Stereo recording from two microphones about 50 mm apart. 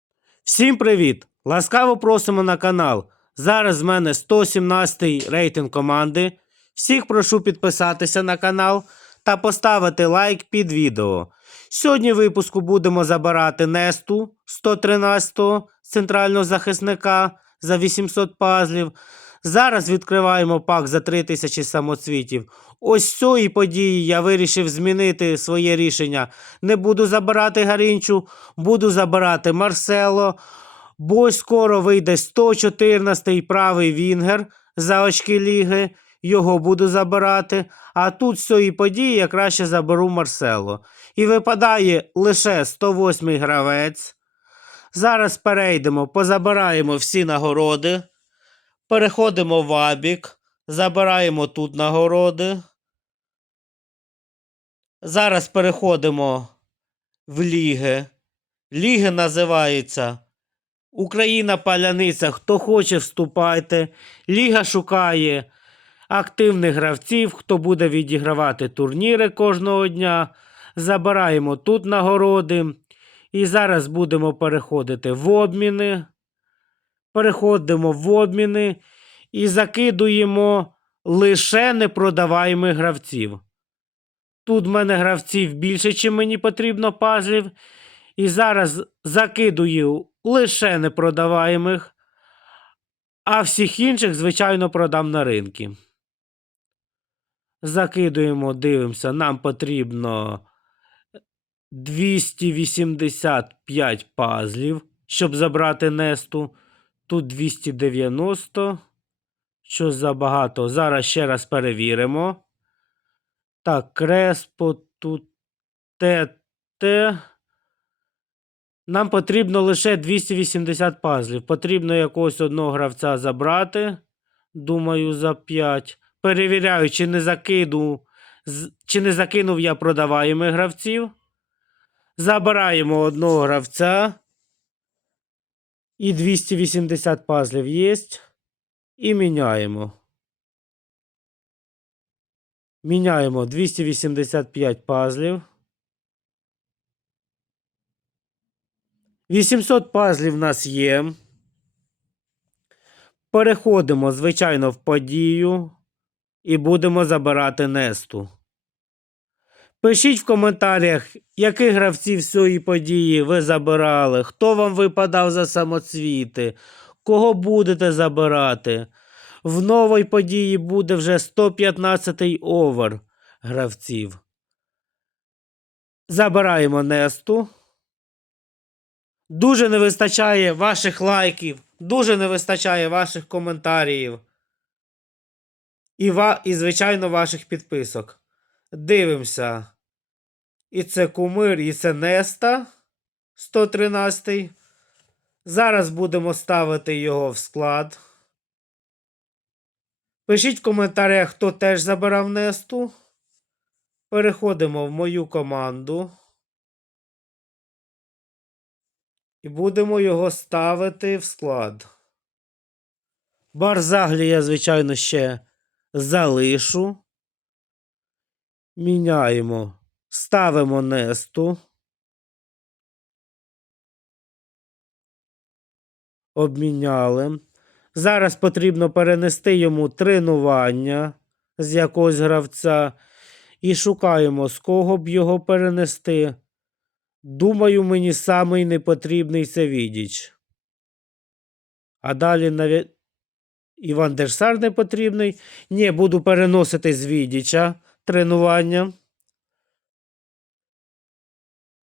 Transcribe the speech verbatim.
Всім привіт! Ласкаво просимо на канал. Зараз в мене сто сімнадцятий рейтинг команди. Всіх прошу підписатися на канал та поставити лайк під відео. Сьогодні в випуску будемо забирати Несту сто тринадцятого центрального захисника за вісімсот пазлів. Зараз відкриваємо пак за три тисячі самоцвітів. Ось з цієї події я вирішив змінити своє рішення. Не буду забирати Гарінчу, буду забирати Марсело. Бо скоро вийде сто чотирнадцятий правий вінгер за очки ліги. Його буду забирати. А тут з цієї події я краще заберу Марсело. І випадає лише сто восьмий гравець. Зараз перейдемо, позабираємо всі нагороди. Переходимо в Абік. Забираємо тут нагороди. Зараз переходимо в ліги. Ліги називаються Україна Паляниця. Хто хоче, вступайте. Ліга шукає активних гравців, хто буде відігравати турніри кожного дня. Забираємо тут нагороди. І зараз будемо переходити в обміни. Переходимо в обміни і закидуємо лише непродаваємих гравців. Тут в мене гравців більше, чим мені потрібно пазлів. І зараз закидую лише непродаваємих. А всіх інших, звичайно, продам на ринки. Закидуємо, дивимося, нам потрібно двісті вісімдесят п'ять пазлів, щоб забрати Несту. Тут двісті дев'яносто. Що забагато. Зараз ще раз перевіримо. Так, Креспо, тут ТТ. Нам потрібно лише двісті вісімдесят пазлів. Потрібно якогось одного гравця забрати. Думаю, за п'ять. Перевіряю, чи не закину, чи не закинув я продаваємих гравців. Забираємо одного гравця. І двісті вісімдесят пазлів є. І міняємо. Міняємо двісті вісімдесят п'ять пазлів. вісімсот пазлів в нас є. Переходимо, звичайно, в подію. І будемо забирати Несту. Пишіть в коментарях, яких гравців з цієї події ви забирали, хто вам випадав за самоцвіти, кого будете забирати. В новій події буде вже сто п'ятнадцятий овер гравців. Забираємо Несту. Дуже не вистачає ваших лайків, дуже не вистачає ваших коментарів. І, ва... і звичайно, ваших підписок. Дивимося. І це кумир, і це Неста сто тринадцятий. Зараз будемо ставити його в склад. Пишіть в коментарях, хто теж забирав Несту. Переходимо в мою команду. І будемо його ставити в склад. Барзаглі я, звичайно, ще залишу. Міняємо. Ставимо Несту. Обміняли. Зараз потрібно перенести йому тренування з якогось гравця. І шукаємо, з кого б його перенести. Думаю, мені самий непотрібний це Відіч. А далі навіть і Ван дер Сар не потрібний. Ні, буду переносити з Відіча тренування.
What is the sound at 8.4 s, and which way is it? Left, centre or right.
Speech, left.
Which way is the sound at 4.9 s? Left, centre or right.
Left.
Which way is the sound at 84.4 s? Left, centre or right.
Left.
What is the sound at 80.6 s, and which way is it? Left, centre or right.
Speech, left.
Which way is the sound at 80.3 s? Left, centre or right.
Centre.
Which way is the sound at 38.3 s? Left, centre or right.
Left.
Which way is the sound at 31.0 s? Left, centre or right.
Left.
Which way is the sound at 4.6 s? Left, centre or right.
Left.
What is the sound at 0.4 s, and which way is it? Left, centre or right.
Speech, left.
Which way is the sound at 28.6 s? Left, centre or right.
Left.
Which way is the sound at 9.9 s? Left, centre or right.
Left.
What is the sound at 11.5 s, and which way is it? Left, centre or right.
Speech, centre.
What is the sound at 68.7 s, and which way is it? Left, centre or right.
Speech, left.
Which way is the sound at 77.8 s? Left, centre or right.
Left.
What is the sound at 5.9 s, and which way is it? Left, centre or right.
Speech, left.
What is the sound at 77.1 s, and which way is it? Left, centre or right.
Speech, left.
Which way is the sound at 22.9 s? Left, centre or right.
Left.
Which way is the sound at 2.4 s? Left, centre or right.
Left.